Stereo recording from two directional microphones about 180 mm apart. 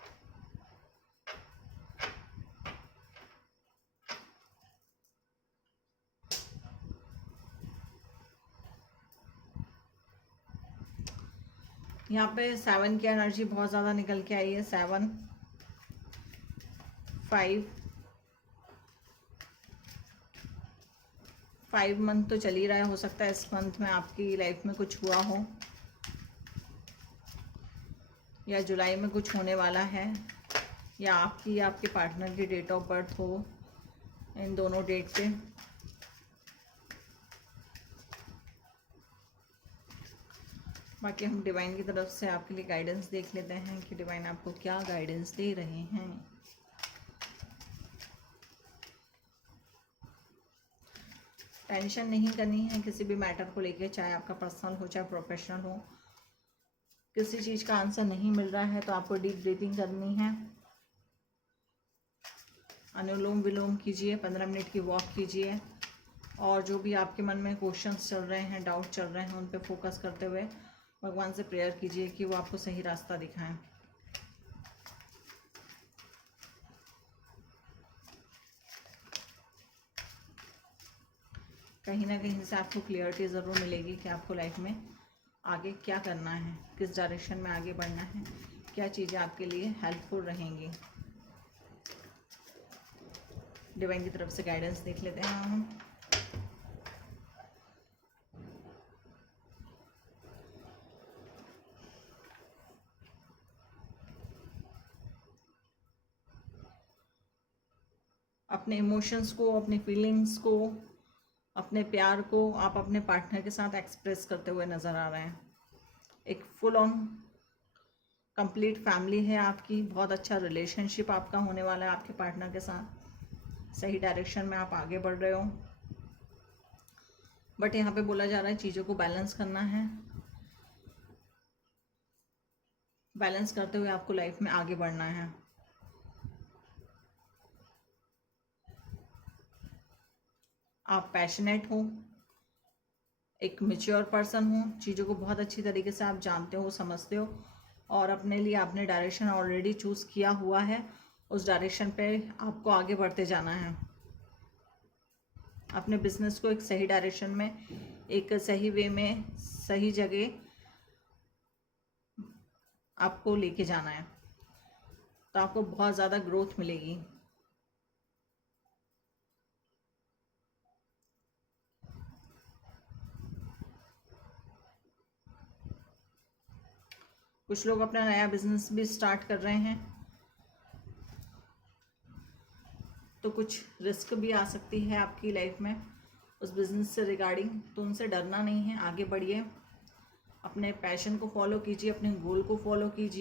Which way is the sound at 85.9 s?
55° left (ahead or behind).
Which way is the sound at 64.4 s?
60° left (ahead or behind).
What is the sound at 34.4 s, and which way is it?
A woman's voice, 60° left (ahead or behind).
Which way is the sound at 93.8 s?
60° left (ahead or behind).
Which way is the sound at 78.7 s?
20° left (ahead or behind).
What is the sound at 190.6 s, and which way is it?
A woman's voice, 50° left (ahead or behind).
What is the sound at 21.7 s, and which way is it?
A woman's voice, 60° left (ahead or behind).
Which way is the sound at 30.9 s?
60° left (ahead or behind).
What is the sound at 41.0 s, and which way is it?
A woman's voice, 55° left (ahead or behind).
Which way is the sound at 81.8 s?
55° left (ahead or behind).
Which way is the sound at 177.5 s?
60° left (ahead or behind).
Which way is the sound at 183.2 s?
50° left (ahead or behind).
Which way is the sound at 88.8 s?
60° left (ahead or behind).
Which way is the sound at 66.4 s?
60° left (ahead or behind).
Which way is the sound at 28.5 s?
60° left (ahead or behind).